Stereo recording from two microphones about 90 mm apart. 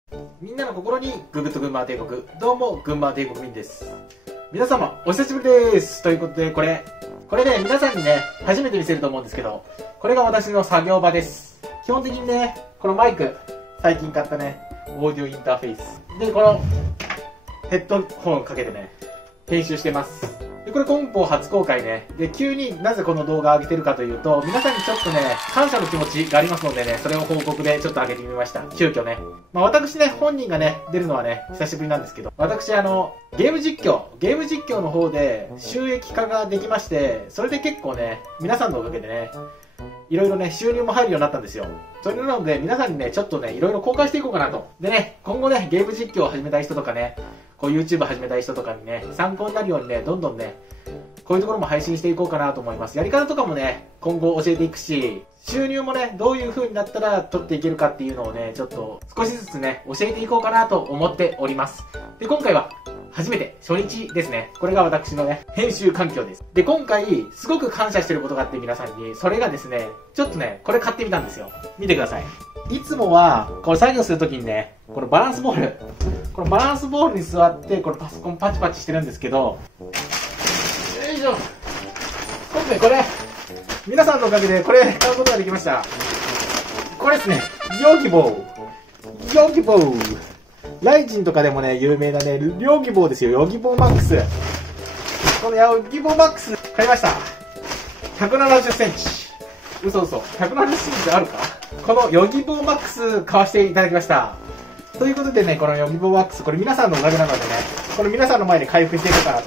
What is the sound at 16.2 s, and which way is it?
Speech, centre (ahead or behind).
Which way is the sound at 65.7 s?
20° right (ahead or behind).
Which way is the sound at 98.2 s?
20° right (ahead or behind).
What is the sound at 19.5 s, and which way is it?
Speech, 15° right (ahead or behind).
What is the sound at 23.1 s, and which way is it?
Speech, 5° right (ahead or behind).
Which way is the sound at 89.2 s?
30° right (ahead or behind).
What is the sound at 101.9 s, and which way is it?
Speech, 25° right (ahead or behind).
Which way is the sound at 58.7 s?
20° right (ahead or behind).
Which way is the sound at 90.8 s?
45° right (ahead or behind).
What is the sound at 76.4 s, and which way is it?
Speech, 5° right (ahead or behind).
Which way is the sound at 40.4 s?
15° right (ahead or behind).